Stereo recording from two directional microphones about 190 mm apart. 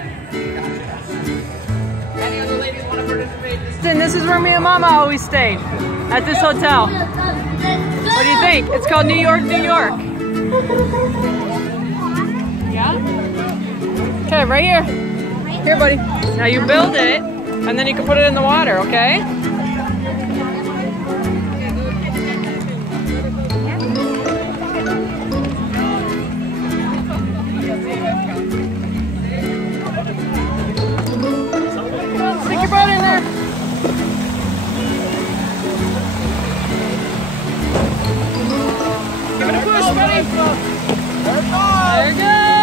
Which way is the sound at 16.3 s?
5° right (ahead or behind).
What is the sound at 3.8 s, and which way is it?
Speech, 15° right (ahead or behind).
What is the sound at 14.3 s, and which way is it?
Speech, 10° right (ahead or behind).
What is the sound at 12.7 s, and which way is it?
Music, 40° left (ahead or behind).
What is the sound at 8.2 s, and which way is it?
Speech, 5° right (ahead or behind).